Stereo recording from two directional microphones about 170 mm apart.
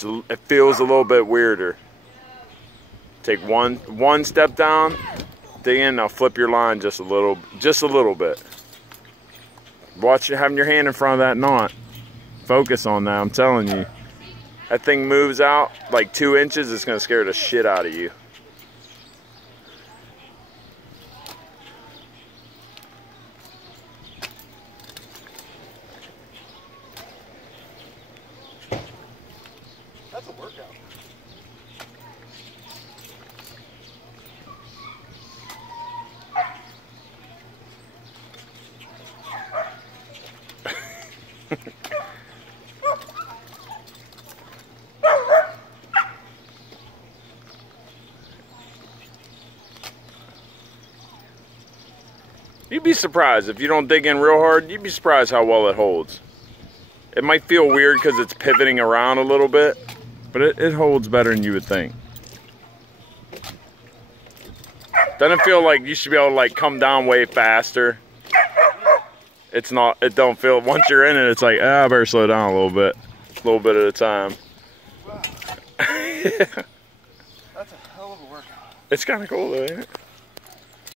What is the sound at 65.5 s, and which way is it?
Speech, 10° right (ahead or behind).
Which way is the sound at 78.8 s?
10° right (ahead or behind).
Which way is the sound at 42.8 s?
30° left (ahead or behind).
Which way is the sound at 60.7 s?
10° right (ahead or behind).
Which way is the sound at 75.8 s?
10° right (ahead or behind).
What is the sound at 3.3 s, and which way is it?
Speech, 15° right (ahead or behind).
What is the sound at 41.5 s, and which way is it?
Speech, 10° right (ahead or behind).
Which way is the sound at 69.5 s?
10° right (ahead or behind).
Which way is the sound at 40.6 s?
10° right (ahead or behind).